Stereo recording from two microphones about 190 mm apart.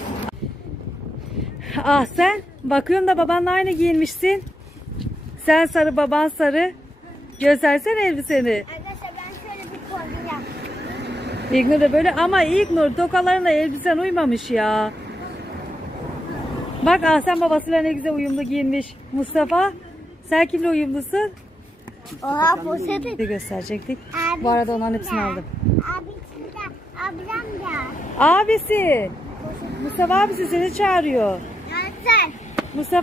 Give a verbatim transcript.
Ah sen, bakıyorum da babanla aynı giyinmişsin. Sen sarı, baban sarı. Göstersene elbiseni. Arkadaşlar ben şöyle bir kombin yaptım. İlknur da böyle ama İlknur tokalarına elbisen uymamış ya. Bak Ahsen babasıyla ne güzel uyumlu giyinmiş. Mustafa sen kimle uyumlusun? Oha poşeti gösterecektik. Abi, bu arada onların hepsini de aldım. Abi şimdi ablam da. Abisi. Mustafa abisi seni çağırıyor. Sen. Mustafa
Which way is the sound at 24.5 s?
20° left (ahead or behind).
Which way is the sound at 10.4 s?
65° right (ahead or behind).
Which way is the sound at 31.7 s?
60° left (ahead or behind).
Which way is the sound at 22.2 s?
15° left (ahead or behind).